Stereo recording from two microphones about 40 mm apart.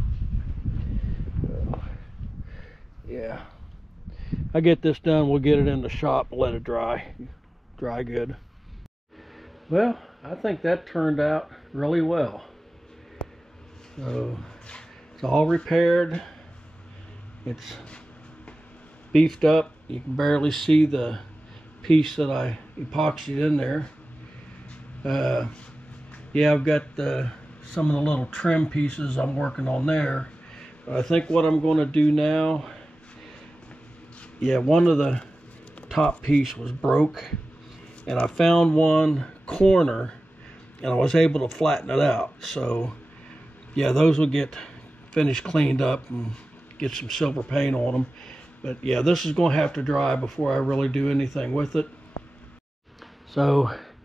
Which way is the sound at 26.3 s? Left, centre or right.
Centre.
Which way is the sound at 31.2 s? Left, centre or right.
Left.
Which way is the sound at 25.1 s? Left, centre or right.
Centre.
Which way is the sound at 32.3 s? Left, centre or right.
Centre.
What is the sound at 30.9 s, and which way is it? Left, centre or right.
Speech, left.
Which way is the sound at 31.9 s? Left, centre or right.
Left.